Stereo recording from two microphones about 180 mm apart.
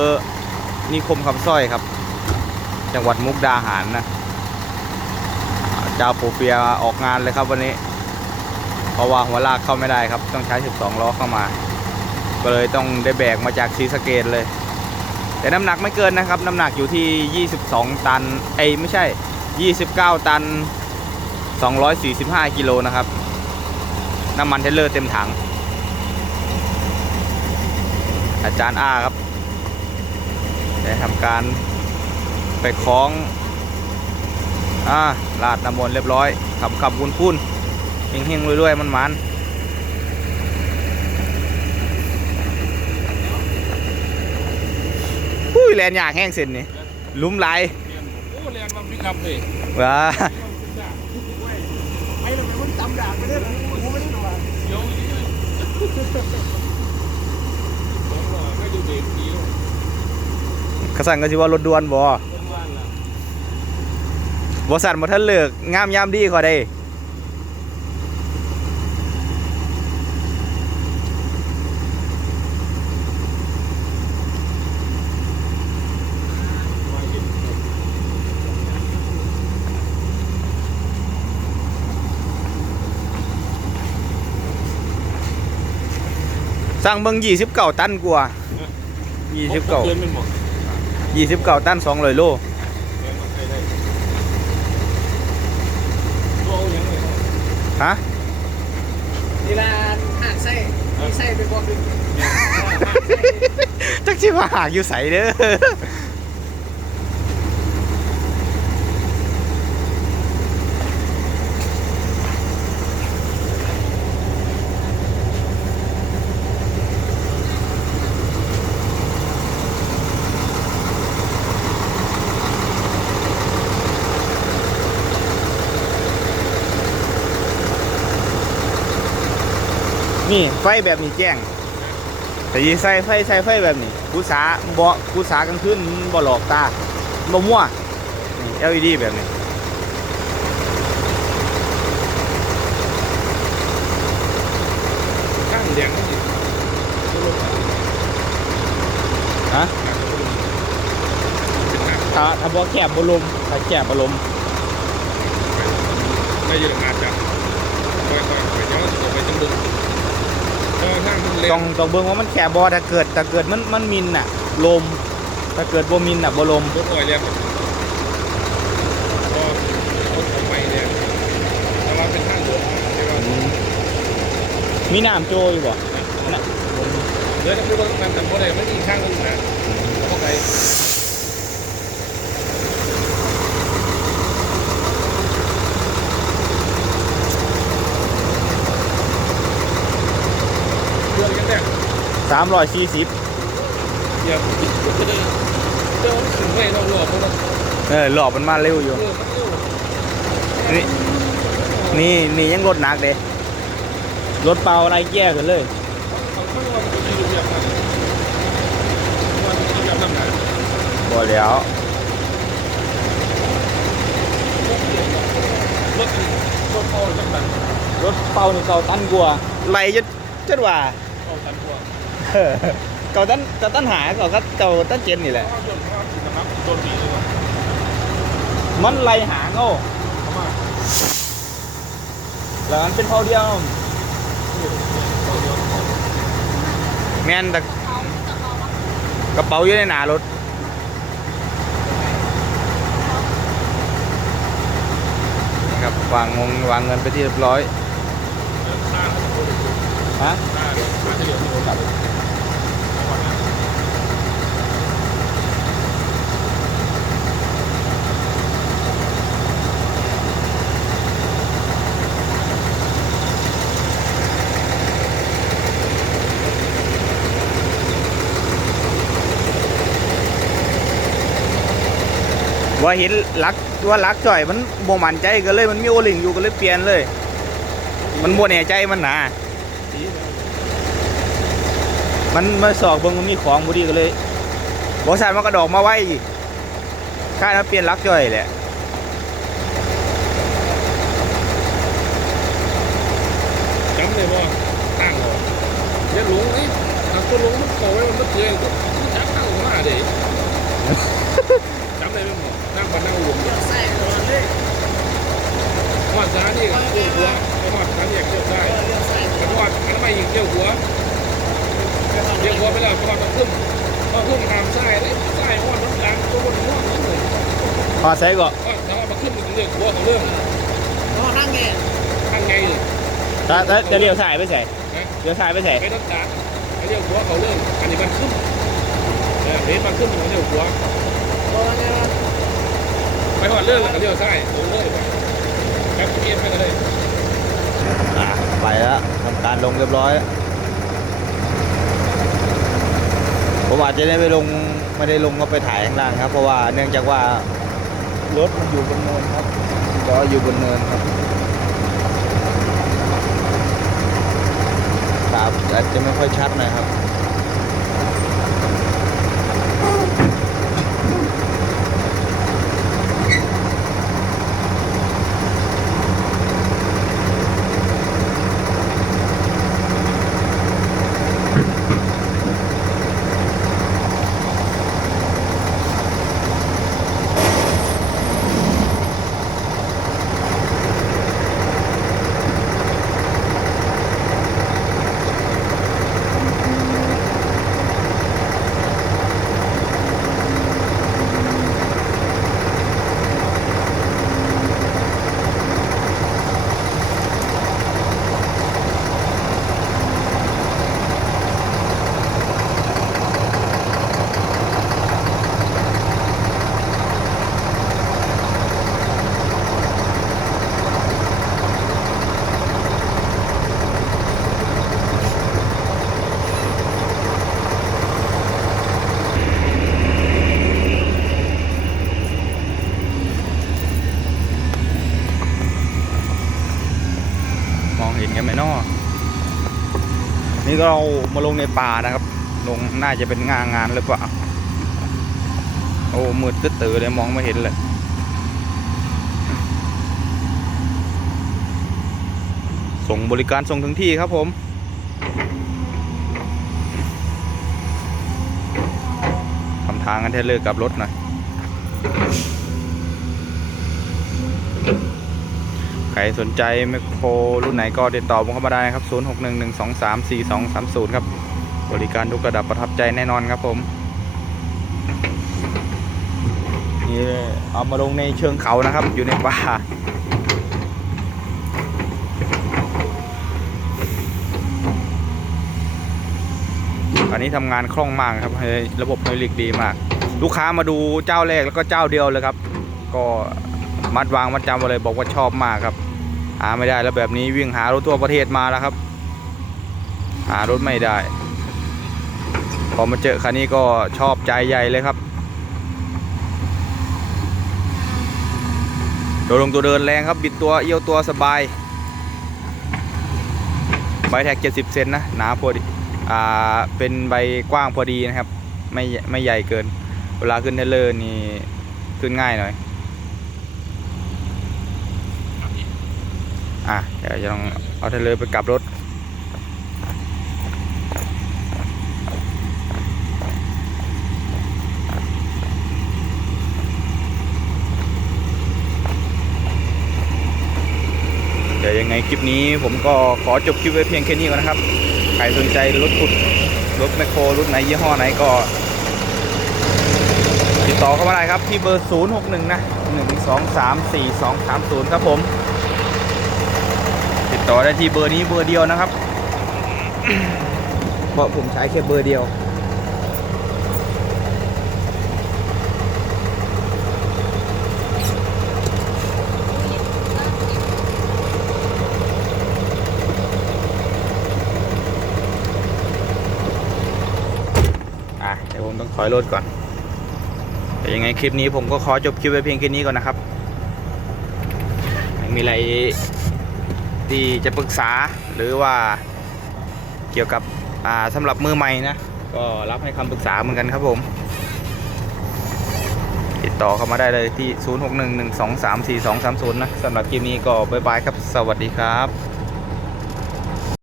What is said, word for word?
นิคมคำสร้อยครับจังหวัดมุกดาหารนะเจ้าปูเปียออกงานเลยครับวันนี้เพราะว่าหัวลากเข้าไม่ได้ครับต้องใช้สิบสองล้อเข้ามาก็เลยต้องได้แบกมาจากศรีสะเกษเลยแต่น้ำหนักไม่เกินนะครับน้ำหนักอยู่ที่ยี่สิบสองตันเอ้ยไม่ใช่ยี่สิบเก้าตันสองร้อยสี่สิบห้ากิโลนะครับน้ำมันเทเลอร์เต็มถังอาจารย์อาครับได้ทำการไปคล้องอ่าลาดน้ำมนต์เรียบร้อยขับขับวุ้นพุ่นเฮงๆรวยๆมันมันอุ้ยแลนยากแห้งเส้นนี่ลุ้มไหลโอ้แลนมันพิกับเลยว้าไอ้เราไปมันจำด่าไปได้หรอกูไม่ได้หรอกเดี๋ยวนี้ไม่ดูเด็กดีกระสันก็ชื่อว่ารถด่วนบ่บริษัทมาท่านเลือกงามยามดีขอได้สั่งเบิ้งยี่สิบเก้าตันกว่ายี่สิบเก้ายี่สิบเก้าตันสองร้อยโลฮะนี่ละหากไส้มีไส้เป็นบอลดึงจักชิมาหากอยู่ใสเด้อนี่ไฟแบบนี้แจ้งแต่ยีใส่ไฟใส่ไฟแบบนี้กูสาบ่กูสากลางคืนบ่หลอกตาบ่มั่ว แอล อี ดี แบบนี้ข้างแดงฮะถ้าถ้าบ่แคบบลมถ้าแคบบลมไม่ยืดอาจจะค่อยๆไปย้อนไปจังดึงต้องต้องเบิ่งว่ามันแคบบอถ้าเกิดถ้าเกิดมันมันมินน่ะลม ถ้าเกิดบ่มินอ่ะบ่ลมบ่ปล่อยเรียบก็เอาของใหม่เนี่ยแต่ว่าเป็นทางหลวงมีน้ำโจอยู่บ่เดี๋ยวคือว่ามันทำอะไรมันอีกข้างนึงนะเข้าไปเรื่องกันแน่สามร้อยสี่สิบเดี๋ยวเดี๋ยวถึงไม่ต้องหลอกมันเออหลอกมันมาเร็วอยู่นี่นี่นี่ยังรถหนักเด้รถเปล่าอะไรแย่กันเลยบ่แล้วรถรถเปล่าจังแบบรถเปล่านี่เก่าตันกว่าไหลจะจัดว่าเก่าตันกว่าเก่าตันเก่าตันหาเก่าก็เก่าตันเจนนี่แหละมันไหลหางโอ้แล้วมันเป็นเผาเดียวแม่นแต่กระเป๋าอยู่ในหนารถครับวางงวางเงินไปที่เรียบร้อยฮะว่าเห็นลักว่าลักจ่อยมันโมมันใจกันเลยมันมีโอลิงอยู่กันเลยเปลี่ยนเลยมันโมแน่ใจมันหนามันมาสอบเบิ้งมันมีของบุรีกันเลยบริษัทมันกระดอกมาไว้ค่านั้นเปลี่ยนลักจ่อยแหละจำเลยว่าตั้งเหรอเดี๋ยวหลงนี่ถ้าตัวหลงมันโตไว้มันเมื่อเดือนก็จับตั้งมาเด็ก นั่งมานั่งอยู่ใส่ร้อนเลยหอดร้านนี่เกี่ยวหัวหอดร้านนี่เกี่ยวได้มันหอดมันไม่ยิงเกี่ยวหัวเกี่ยวหัวไปแล้วก็มาขึ้นก็ขึ้นหามใส่เลยใส่หอดน้ำดังตัวบนหัวนั่นเลยหอดใส่ก็แล้วมาขึ้นถึงเรื่องหัวของเรื่องหอดนั่งไงนั่งไงเลยถ้าจะเลี้ยวสายไปใส่เลี้ยวสายไปใส่ไม่ต้องจัดไอ้เลี้ยวหัวเขาเรื่องอันนี้มันขึ้นเนี่ยเห็นมันขึ้นมันเลี้ยวหัวไปหอดเรื่องแล้วก็เลี้ยวสายลงเลยแป๊บเกียร์ไปกันเลยไปแล้วทำการลงเรียบร้อยผมอาจจะได้ไปลงไม่ได้ลงก็ไปถ่ายข้างล่างครับเพราะว่าเนื่องจากว่ารถมันอยู่บนเนินครับก็อยู่บนเนินครับครับอาจจะไม่ค่อยชัดนะครับเห็นกันไหมเนาะนี่ก็เรามาลงในป่านะครับลงน่าจะเป็นงานงานหรือเปล่าโอ้มืดตื้อๆเลยมองไม่เห็นเลยส่งบริการส่งถึงที่ครับผมทำทางกันเทเลอร์กับรถหน่อยใครสนใจแมคโครรุ่นไหนก็ติดต่อผมเข้ามาได้ครับศูนย์ หก หนึ่ง หนึ่ง สอง สาม สี่ สอง สาม ศูนย์ครับบริการทุกระดับประทับใจแน่นอนครับผมนี่เอามาลงในเชิงเขานะครับอยู่ในป่าอันนี้ทำงานคล่องมากครับระบบไฮดรอลิกดีมากลูกค้ามาดูเจ้าแรกแล้วก็เจ้าเดียวเลยครับก็มัดวางมัดจำมาเลยบอกว่าชอบมากครับหาไม่ได้แล้วแบบนี้วิ่งหารถทั่วประเทศมาแล้วครับหารถไม่ได้พอมาเจอคันนี้ก็ชอบใจใหญ่เลยครับตัวลงตัวเดินแรงครับบิดตัวเอี้ยวตัวสบายใบแท็กเจ็ดสิบเซนนะหนาพอดีอ่าเป็นใบกว้างพอดีนะครับไม่ไม่ใหญ่เกินเวลาขึ้นเทเลอร์นี่ขึ้นง่ายหน่อยอ่ะเดี๋ยวจะลองเอาเทเลอร์ไปกลับรถเดี๋ยวยังไงคลิปนี้ผมก็ขอจบคลิปไว้เพียงแค่นี้ก่อนนะครับใครสนใจรถขุดรถแมคโครรุ่นไหนยี่ห้อไหนก็ติดต่อเข้ามาได้ครับที่เบอร์ศูนย์ หก หนึ่งนะหนึ่ง สอง สาม สี่ สอง สาม ศูนย์ครับผมติดต่อได้ที่เบอร์นี้เบอร์เดียวนะครับเพราะผมใช้แค่เบอร์เดียวอ่ะเดี๋ยวผมต้องถอยรถก่อนแต่ยังไงคลิปนี้ผมก็ขอจบคลิปไว้เพียงแค่นี้ก่อนนะครับมีอะไรที่จะปรึกษาหรือว่าเกี่ยวกับอ่าสำหรับมือใหม่นะก็รับให้คำปรึกษาเหมือนกันครับผมติดต่อเข้ามาได้เลยที่ศูนย์ หก หนึ่ง หนึ่ง สอง สาม สี่ สอง สาม ศูนย์นะสำหรับคลิปนี้ก็บ๊ายบายครับสวัสดีครับ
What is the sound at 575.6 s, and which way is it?
Speech, 35° left (ahead or behind).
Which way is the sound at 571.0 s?
5° left (ahead or behind).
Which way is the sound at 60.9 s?
5° left (ahead or behind).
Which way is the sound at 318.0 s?
25° left (ahead or behind).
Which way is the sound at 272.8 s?
10° left (ahead or behind).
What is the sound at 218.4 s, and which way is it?
Speech, 30° left (ahead or behind).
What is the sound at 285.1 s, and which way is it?
Speech, 15° left (ahead or behind).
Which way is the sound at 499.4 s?
5° left (ahead or behind).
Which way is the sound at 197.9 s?
5° left (ahead or behind).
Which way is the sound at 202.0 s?
15° left (ahead or behind).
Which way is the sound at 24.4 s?
Centre (ahead or behind).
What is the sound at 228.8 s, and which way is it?
Speech, 25° left (ahead or behind).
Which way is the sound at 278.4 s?
10° left (ahead or behind).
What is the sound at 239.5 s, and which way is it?
Speech, 5° left (ahead or behind).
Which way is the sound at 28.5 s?
5° right (ahead or behind).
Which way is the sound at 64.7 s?
5° left (ahead or behind).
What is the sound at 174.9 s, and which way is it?
Speech, 35° left (ahead or behind).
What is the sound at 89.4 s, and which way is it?
Speech, 5° left (ahead or behind).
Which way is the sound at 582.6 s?
40° left (ahead or behind).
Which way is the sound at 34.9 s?
Centre (ahead or behind).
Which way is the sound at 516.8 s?
Centre (ahead or behind).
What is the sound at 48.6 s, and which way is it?
Speech, 5° left (ahead or behind).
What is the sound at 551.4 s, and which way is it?
Speech, 25° left (ahead or behind).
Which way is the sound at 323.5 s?
25° left (ahead or behind).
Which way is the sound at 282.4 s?
25° left (ahead or behind).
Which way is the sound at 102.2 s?
Centre (ahead or behind).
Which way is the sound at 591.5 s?
5° left (ahead or behind).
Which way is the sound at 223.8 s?
35° right (ahead or behind).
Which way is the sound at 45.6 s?
5° left (ahead or behind).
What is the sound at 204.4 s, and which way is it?
Speech, 30° left (ahead or behind).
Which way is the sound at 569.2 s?
20° left (ahead or behind).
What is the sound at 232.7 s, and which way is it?
Speech, 25° left (ahead or behind).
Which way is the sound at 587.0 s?
10° left (ahead or behind).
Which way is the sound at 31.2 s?
Centre (ahead or behind).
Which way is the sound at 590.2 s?
35° left (ahead or behind).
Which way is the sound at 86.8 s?
5° left (ahead or behind).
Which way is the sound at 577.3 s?
25° left (ahead or behind).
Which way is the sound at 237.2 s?
Centre (ahead or behind).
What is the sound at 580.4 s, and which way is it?
Speech, 15° right (ahead or behind).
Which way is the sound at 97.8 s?
5° left (ahead or behind).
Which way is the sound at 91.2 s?
10° left (ahead or behind).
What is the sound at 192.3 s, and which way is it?
Speech, 25° left (ahead or behind).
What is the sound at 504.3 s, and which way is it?
Speech, centre (ahead or behind).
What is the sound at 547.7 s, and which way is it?
Speech, 5° left (ahead or behind).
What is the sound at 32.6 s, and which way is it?
Speech, centre (ahead or behind).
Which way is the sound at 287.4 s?
15° left (ahead or behind).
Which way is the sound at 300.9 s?
30° left (ahead or behind).